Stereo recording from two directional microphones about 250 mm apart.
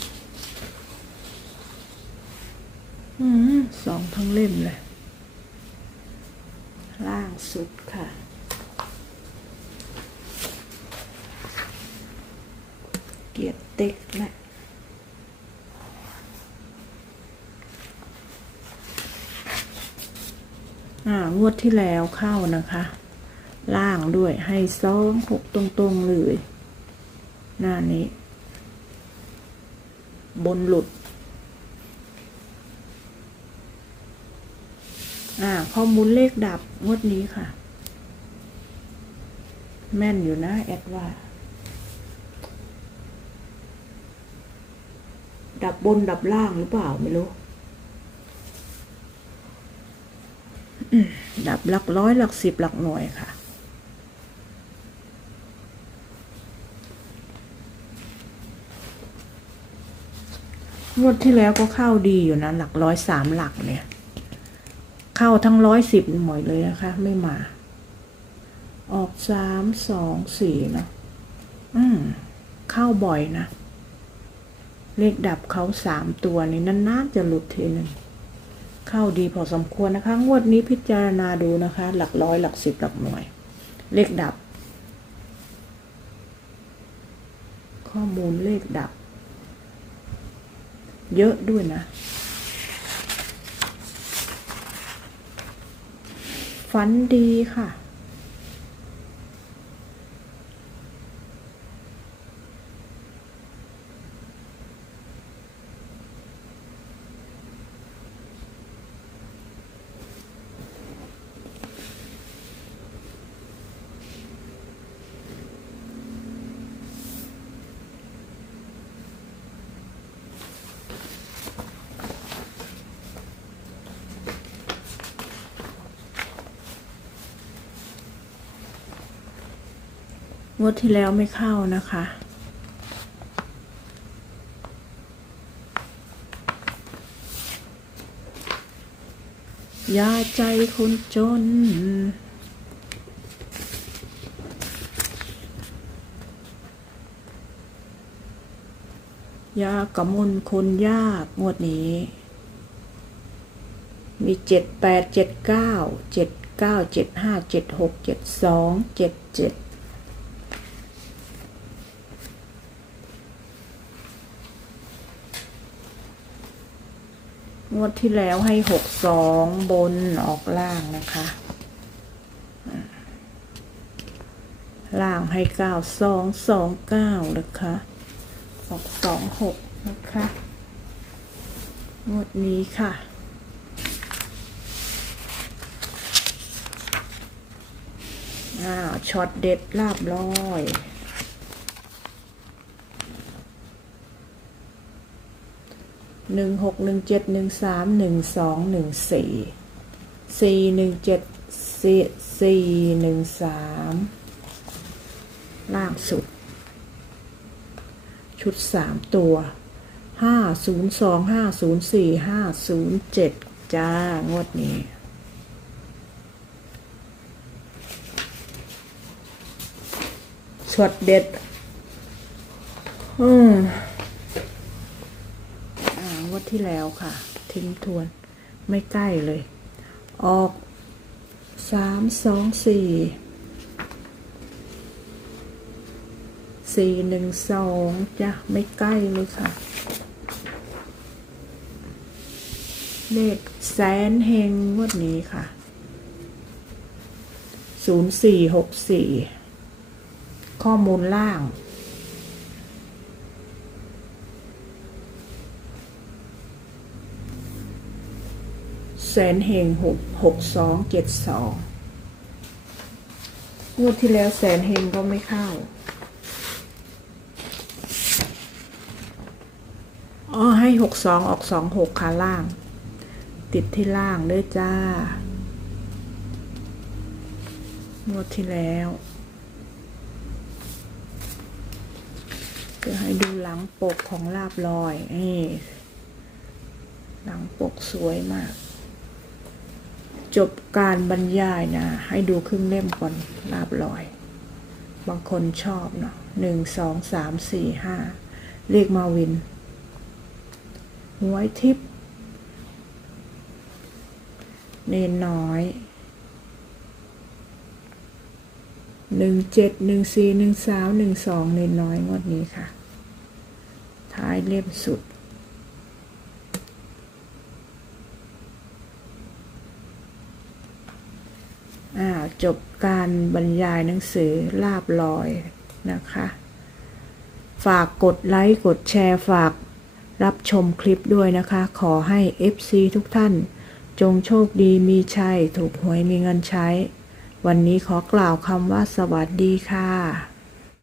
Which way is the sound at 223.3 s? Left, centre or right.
Centre.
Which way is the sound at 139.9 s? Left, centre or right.
Centre.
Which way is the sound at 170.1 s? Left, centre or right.
Centre.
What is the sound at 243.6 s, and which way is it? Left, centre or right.
A woman's voice, centre.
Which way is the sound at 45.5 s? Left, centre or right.
Centre.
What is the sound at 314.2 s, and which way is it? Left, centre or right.
A woman's voice, centre.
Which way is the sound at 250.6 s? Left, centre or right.
Centre.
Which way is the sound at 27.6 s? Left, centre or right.
Centre.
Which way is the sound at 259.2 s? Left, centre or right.
Right.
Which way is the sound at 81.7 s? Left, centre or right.
Left.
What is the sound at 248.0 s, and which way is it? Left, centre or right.
Speech, right.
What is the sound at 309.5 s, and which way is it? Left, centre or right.
Speech, right.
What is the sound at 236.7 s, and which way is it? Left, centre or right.
A woman's voice, centre.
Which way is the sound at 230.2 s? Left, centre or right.
Right.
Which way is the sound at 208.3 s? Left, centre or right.
Right.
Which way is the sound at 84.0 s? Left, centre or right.
Centre.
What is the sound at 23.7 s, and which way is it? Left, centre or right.
Speech, centre.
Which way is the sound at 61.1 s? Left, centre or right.
Centre.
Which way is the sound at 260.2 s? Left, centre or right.
Right.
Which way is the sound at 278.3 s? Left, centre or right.
Centre.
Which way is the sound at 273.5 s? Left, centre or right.
Centre.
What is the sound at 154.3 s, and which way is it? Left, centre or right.
A woman's voice, right.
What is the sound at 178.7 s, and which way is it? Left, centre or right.
Speech, centre.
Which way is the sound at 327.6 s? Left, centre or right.
Centre.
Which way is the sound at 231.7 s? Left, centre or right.
Right.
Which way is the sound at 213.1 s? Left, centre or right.
Centre.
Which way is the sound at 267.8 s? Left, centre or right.
Right.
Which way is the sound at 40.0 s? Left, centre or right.
Centre.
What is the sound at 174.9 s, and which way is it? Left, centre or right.
Speech, centre.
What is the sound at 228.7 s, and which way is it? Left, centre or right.
A woman's voice, centre.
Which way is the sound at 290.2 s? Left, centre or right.
Centre.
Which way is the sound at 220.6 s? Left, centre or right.
Centre.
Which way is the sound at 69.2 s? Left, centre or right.
Right.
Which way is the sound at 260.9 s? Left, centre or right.
Right.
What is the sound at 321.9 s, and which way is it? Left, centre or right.
Speech, centre.